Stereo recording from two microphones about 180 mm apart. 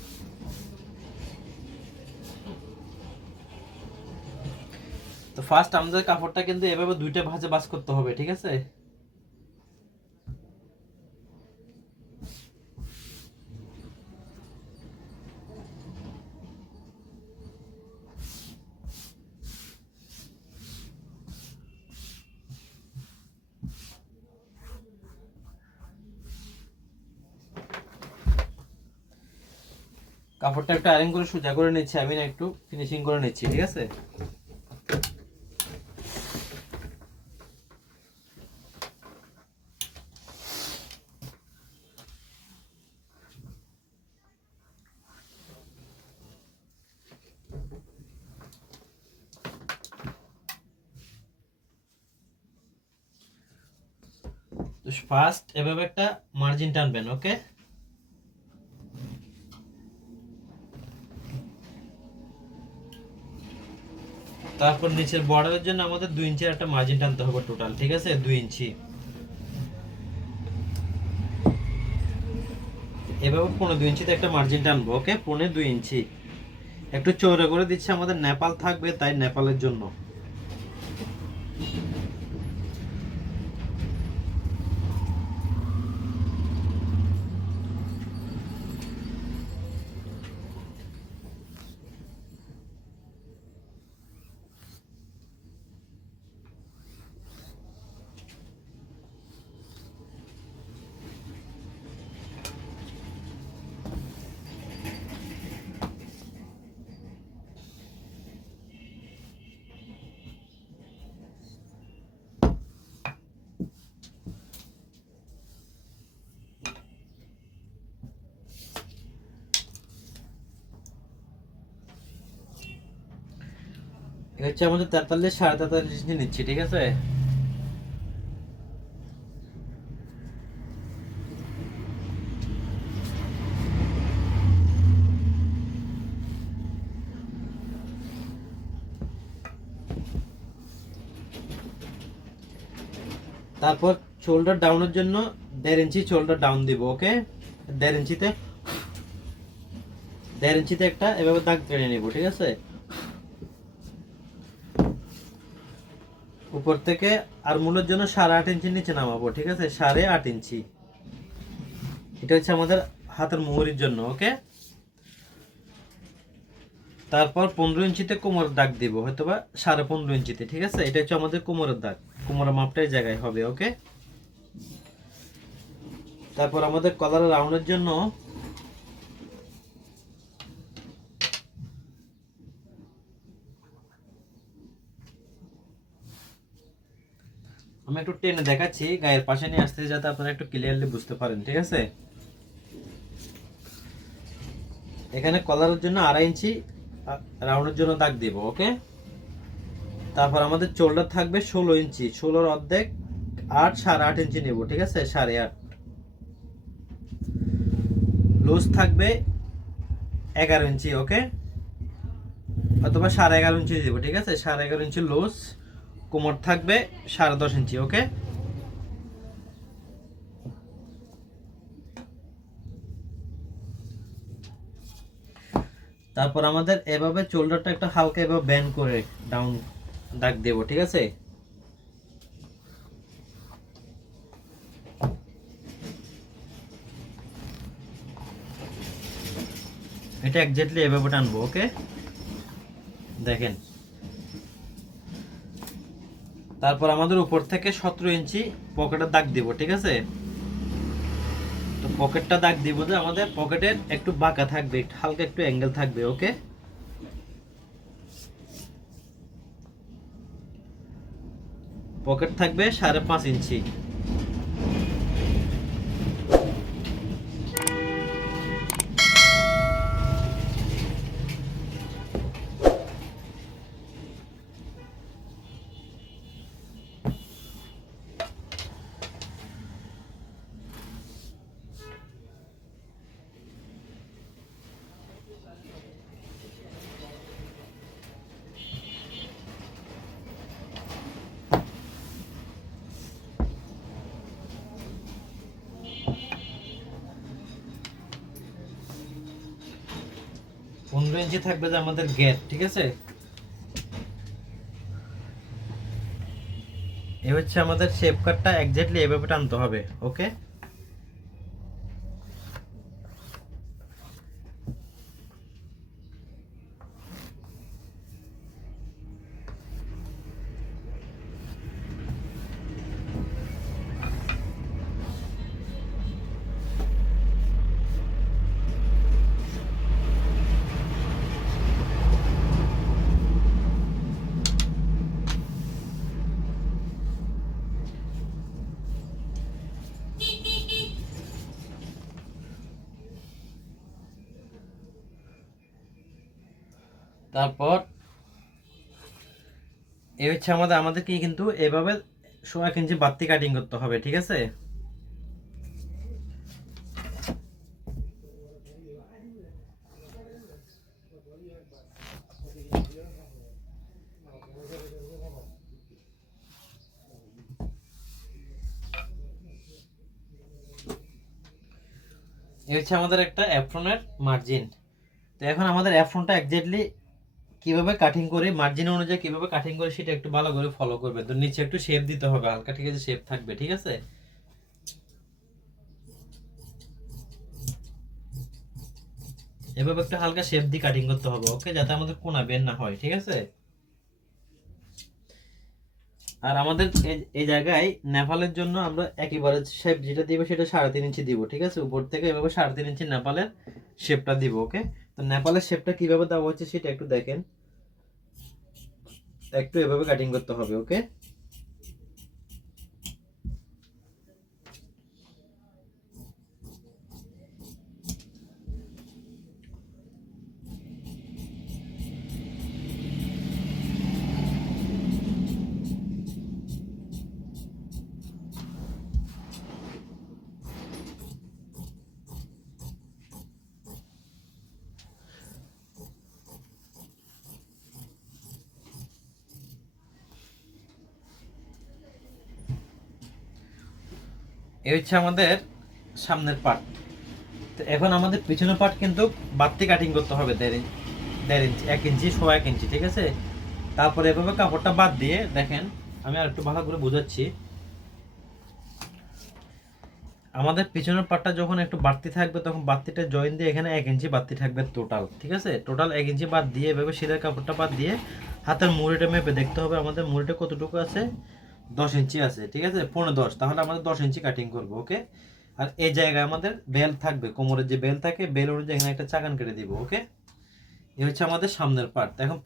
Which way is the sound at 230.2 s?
10° left (ahead or behind).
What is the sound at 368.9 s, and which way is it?
Music, 35° left (ahead or behind).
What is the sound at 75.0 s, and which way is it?
Speech, 5° left (ahead or behind).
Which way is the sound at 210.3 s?
15° left (ahead or behind).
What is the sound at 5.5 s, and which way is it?
Speech, 15° right (ahead or behind).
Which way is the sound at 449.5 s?
5° left (ahead or behind).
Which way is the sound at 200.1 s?
20° left (ahead or behind).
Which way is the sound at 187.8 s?
20° right (ahead or behind).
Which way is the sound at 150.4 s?
25° left (ahead or behind).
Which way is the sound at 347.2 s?
10° left (ahead or behind).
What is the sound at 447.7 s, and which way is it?
Speech, 15° left (ahead or behind).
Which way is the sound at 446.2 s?
20° right (ahead or behind).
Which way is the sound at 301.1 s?
40° right (ahead or behind).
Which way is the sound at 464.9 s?
10° right (ahead or behind).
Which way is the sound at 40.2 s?
15° right (ahead or behind).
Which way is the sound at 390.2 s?
45° right (ahead or behind).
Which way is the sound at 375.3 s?
5° left (ahead or behind).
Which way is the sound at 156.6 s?
20° left (ahead or behind).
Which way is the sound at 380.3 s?
30° right (ahead or behind).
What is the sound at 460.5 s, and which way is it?
Speech, 5° left (ahead or behind).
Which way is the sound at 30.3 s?
20° left (ahead or behind).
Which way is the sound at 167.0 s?
10° left (ahead or behind).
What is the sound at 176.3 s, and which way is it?
Speech, 20° left (ahead or behind).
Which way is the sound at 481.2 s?
25° right (ahead or behind).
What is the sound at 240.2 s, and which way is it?
Speech, 5° right (ahead or behind).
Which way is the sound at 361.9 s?
Centre (ahead or behind).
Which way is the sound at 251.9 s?
5° right (ahead or behind).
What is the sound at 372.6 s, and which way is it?
Speech, 25° right (ahead or behind).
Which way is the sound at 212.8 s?
15° left (ahead or behind).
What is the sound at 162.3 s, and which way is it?
Speech, 15° left (ahead or behind).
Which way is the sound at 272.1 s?
10° right (ahead or behind).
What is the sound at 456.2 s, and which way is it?
Speech, 25° right (ahead or behind).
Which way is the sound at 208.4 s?
15° left (ahead or behind).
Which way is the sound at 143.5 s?
20° left (ahead or behind).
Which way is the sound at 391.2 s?
45° right (ahead or behind).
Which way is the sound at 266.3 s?
Centre (ahead or behind).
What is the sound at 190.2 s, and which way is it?
Speech, 5° right (ahead or behind).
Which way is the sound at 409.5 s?
20° left (ahead or behind).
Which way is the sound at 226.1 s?
15° left (ahead or behind).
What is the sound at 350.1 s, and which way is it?
Speech, 10° right (ahead or behind).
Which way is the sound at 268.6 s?
Centre (ahead or behind).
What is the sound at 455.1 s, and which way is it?
Speech, centre (ahead or behind).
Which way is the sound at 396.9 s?
10° right (ahead or behind).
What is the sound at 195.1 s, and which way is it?
Speech, 20° left (ahead or behind).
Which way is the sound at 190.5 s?
10° left (ahead or behind).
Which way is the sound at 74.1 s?
25° right (ahead or behind).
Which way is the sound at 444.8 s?
5° left (ahead or behind).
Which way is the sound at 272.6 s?
Centre (ahead or behind).